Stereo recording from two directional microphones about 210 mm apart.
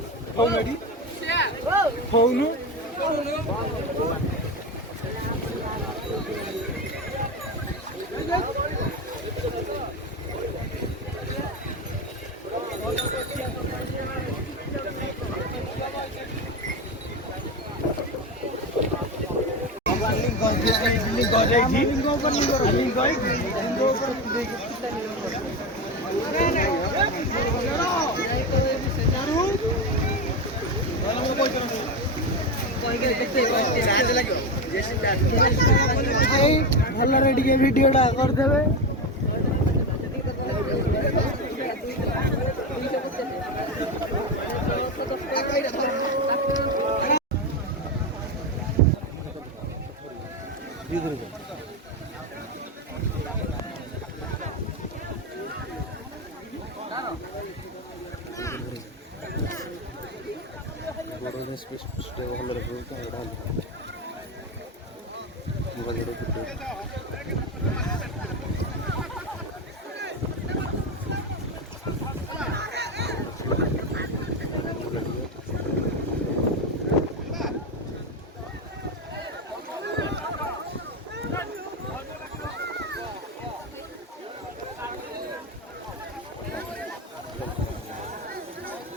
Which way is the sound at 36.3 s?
30° left (ahead or behind).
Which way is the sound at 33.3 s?
50° left (ahead or behind).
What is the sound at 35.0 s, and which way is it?
Speech, 45° left (ahead or behind).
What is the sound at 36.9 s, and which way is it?
Speech, 45° left (ahead or behind).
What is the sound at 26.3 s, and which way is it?
Speech, 40° left (ahead or behind).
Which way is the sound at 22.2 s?
30° left (ahead or behind).